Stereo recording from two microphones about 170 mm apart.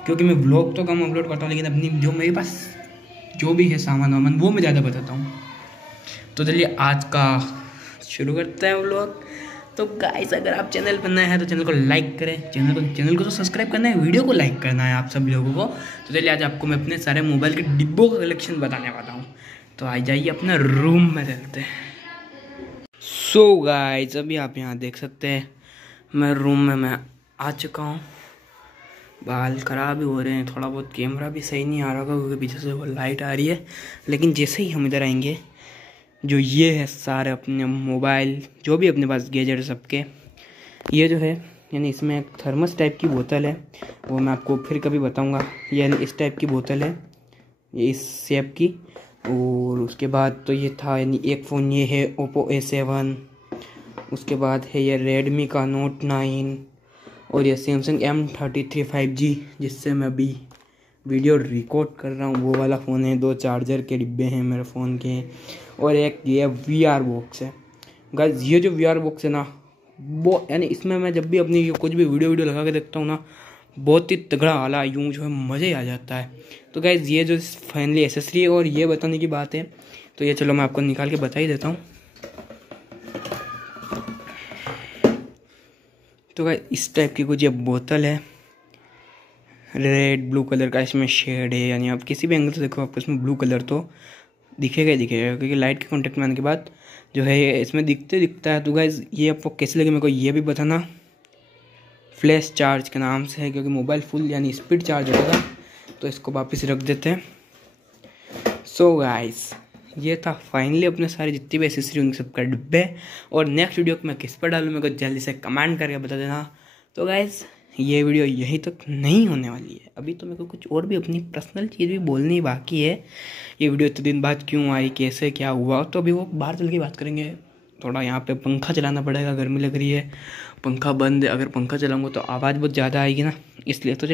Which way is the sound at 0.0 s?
5° right (ahead or behind).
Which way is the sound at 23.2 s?
5° right (ahead or behind).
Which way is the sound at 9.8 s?
5° right (ahead or behind).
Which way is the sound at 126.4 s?
15° left (ahead or behind).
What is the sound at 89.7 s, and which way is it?
Speech, 5° right (ahead or behind).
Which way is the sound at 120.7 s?
5° right (ahead or behind).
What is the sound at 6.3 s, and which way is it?
Speech, 5° right (ahead or behind).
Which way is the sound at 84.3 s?
Centre (ahead or behind).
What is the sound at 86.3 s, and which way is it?
Speech, 5° right (ahead or behind).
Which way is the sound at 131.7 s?
10° right (ahead or behind).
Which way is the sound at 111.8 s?
Centre (ahead or behind).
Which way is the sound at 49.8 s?
5° right (ahead or behind).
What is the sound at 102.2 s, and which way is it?
Speech, 5° right (ahead or behind).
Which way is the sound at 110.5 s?
5° right (ahead or behind).